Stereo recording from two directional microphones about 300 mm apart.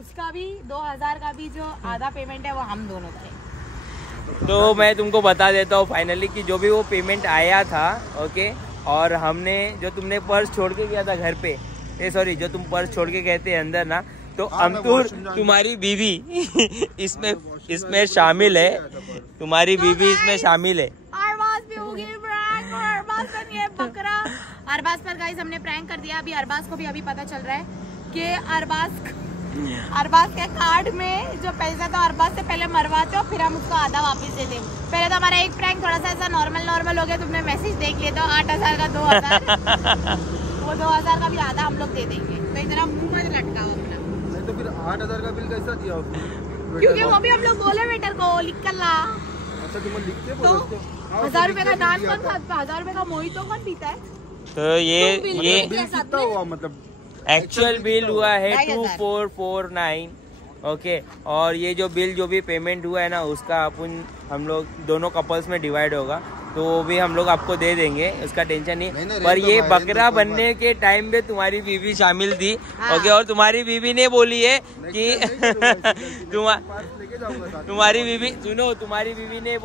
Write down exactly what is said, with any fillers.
इसका भी दो हजार का भी जो आधा पेमेंट है वो हम दोनों का। तो मैं तुमको बता देता हूँ फाइनली कि जो भी वो पेमेंट आया था, ओके, और हमने जो तुमने पर्स छोड़ के गया था घर पे, ए सॉरी जो तुम पर्स छोड़ के गए थे अंदर ना, तो अमतूर तुम्हारी बीवी इसमें इसमें शामिल है, तुम्हारी बीवी इसमें शामिल है। अरबाज भी हो गई प्रैंक, और अरबाज पर ये बकरा, अरबाज पर गाइस हमने प्रैंक कर दिया। अभी अरबाज को भी अभी पता चल रहा है कि अरबाज अरबाज के कार्ड में जो पैसा था अरबाज से पहले मरवाते हो, फिर हम उसको आधा वापस देते। पहले तो हमारा एक प्रैंक थोड़ा सा ऐसा नॉर्मल नॉर्मल हो गया, तुमने मैसेज देख लिया तो आठ हजार का दो हजार वो दो हजार का भी आधा हम लोग दे देंगे। तो इतना मुंह में लटका अपना, नहीं तो फिर आठ हजार का बिल कैसा दिया? क्योंकि वो भी हम लोग बोले वेटर को लिख कर ला। अच्छा तुम लिख के बोलते हो? हजार रुपए का नान कौन खाता है? हजार रुपए का मोहितो कौन पीता है? तो ये ये कितना हुआ? मतलब एक्चुअल बिल हुआ है to four four nine, okay, और ये जो बिल जो भी पेमेंट हुआ है ना उसका अपन हम लोग दोनों कपल्स में डिवाइड होगा, तो वो भी हम लोग आपको दे देंगे, उसका टेंशन नहीं, नहीं, नहीं पर ये बकरा बनने के टाइम में तुम्हारी बीवी शामिल थी, हाँ। ओके, और तुम्हारी बीवी ने बोली है कि तुम्हारी बीवी सुनो तुम्हारी बीवी ने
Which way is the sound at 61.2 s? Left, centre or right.
Centre.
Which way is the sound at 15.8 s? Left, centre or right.
Centre.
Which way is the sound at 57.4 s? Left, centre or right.
Centre.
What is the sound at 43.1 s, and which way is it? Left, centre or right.
Speech, right.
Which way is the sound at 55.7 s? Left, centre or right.
Centre.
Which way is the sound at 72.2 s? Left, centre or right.
Centre.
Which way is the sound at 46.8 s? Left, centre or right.
Right.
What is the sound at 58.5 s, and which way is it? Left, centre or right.
Speech, left.